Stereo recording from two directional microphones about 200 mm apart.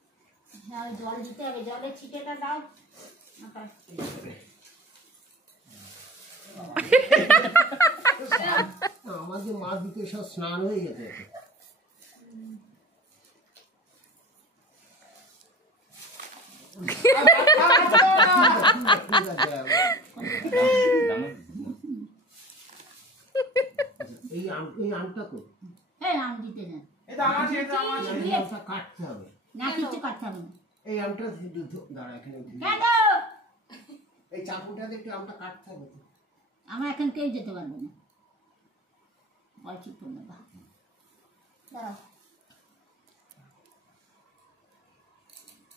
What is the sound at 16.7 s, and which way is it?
Speech, 10° left (ahead or behind).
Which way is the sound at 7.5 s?
15° left (ahead or behind).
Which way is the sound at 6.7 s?
5° right (ahead or behind).